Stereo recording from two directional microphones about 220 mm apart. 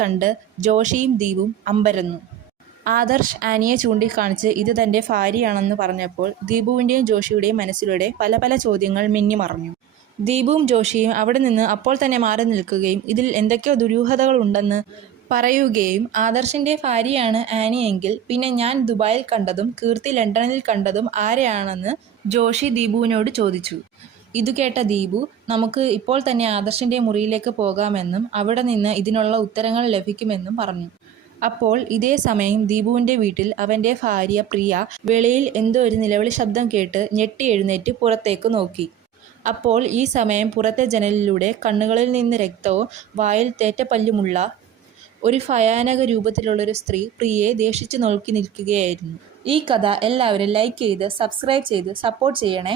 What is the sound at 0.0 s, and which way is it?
Speech, 40° right (ahead or behind).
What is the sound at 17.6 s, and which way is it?
A woman's voice, 25° right (ahead or behind).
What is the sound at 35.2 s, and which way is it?
A woman's voice, 35° right (ahead or behind).